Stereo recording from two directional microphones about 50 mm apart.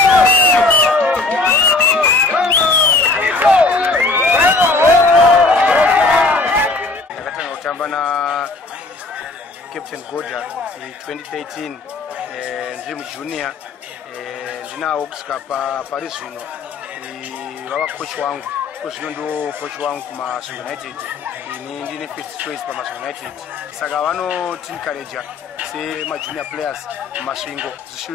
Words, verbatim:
Chambana Captain Goja, twenty thirteen Dream Junior, Jina Oxcapa Paris, you know, our coach one, coach Nundo, coach one from Maso United, in Indian fifth choice from Maso United. Sagawano Tinkareja, say my junior players, Mashingo.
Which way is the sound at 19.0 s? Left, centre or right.
Right.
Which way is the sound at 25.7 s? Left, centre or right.
Centre.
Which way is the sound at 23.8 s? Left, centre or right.
Centre.